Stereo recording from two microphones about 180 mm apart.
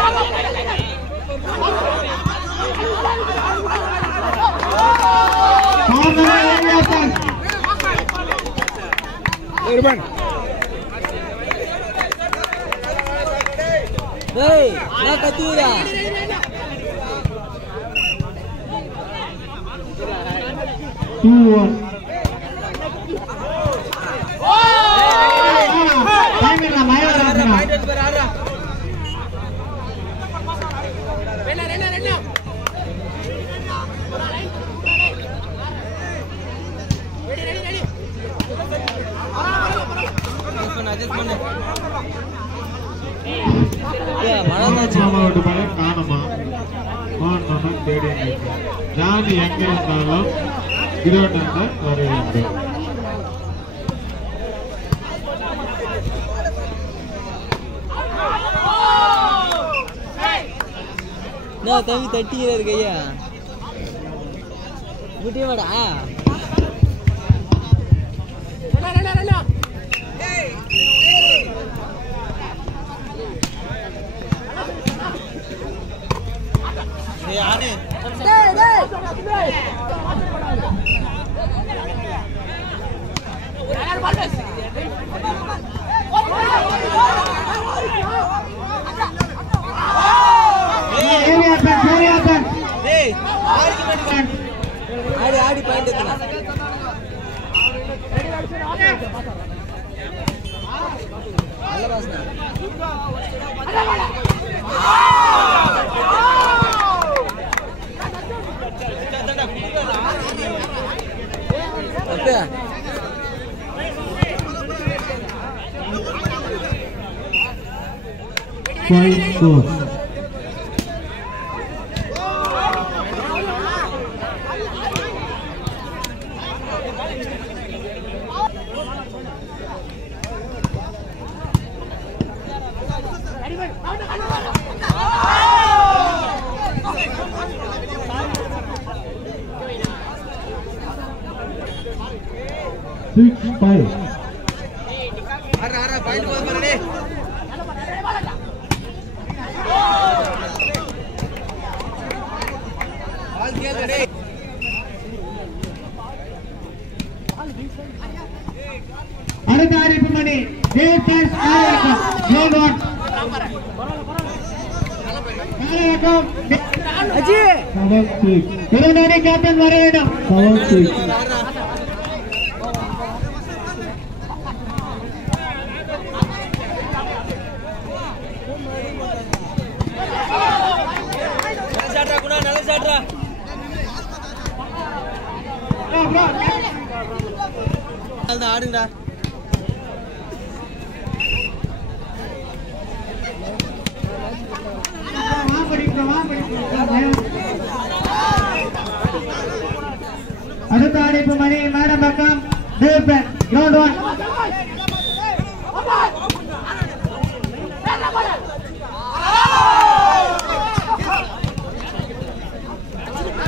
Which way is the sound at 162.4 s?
45° left (ahead or behind).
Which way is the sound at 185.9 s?
45° left (ahead or behind).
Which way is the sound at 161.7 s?
20° left (ahead or behind).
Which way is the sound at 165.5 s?
45° left (ahead or behind).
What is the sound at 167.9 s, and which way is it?
A man's voice, 45° left (ahead or behind).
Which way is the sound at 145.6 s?
50° right (ahead or behind).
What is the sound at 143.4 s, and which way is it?
Speech, 35° left (ahead or behind).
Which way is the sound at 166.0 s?
45° left (ahead or behind).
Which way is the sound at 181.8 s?
40° right (ahead or behind).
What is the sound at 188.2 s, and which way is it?
A man's voice, 35° right (ahead or behind).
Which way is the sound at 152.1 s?
50° right (ahead or behind).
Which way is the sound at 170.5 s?
35° right (ahead or behind).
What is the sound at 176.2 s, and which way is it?
Basketball bounce, 25° right (ahead or behind).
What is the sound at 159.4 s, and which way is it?
A man's voice, 45° left (ahead or behind).